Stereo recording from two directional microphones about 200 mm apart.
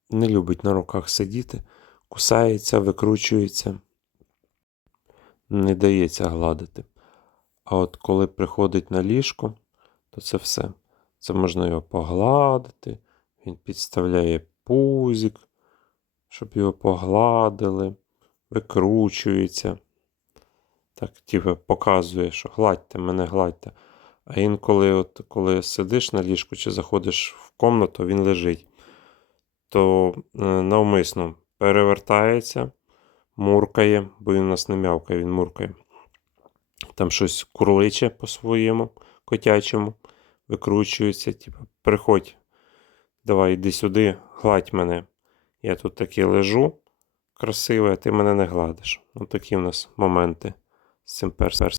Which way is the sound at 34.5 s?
35° left (ahead or behind).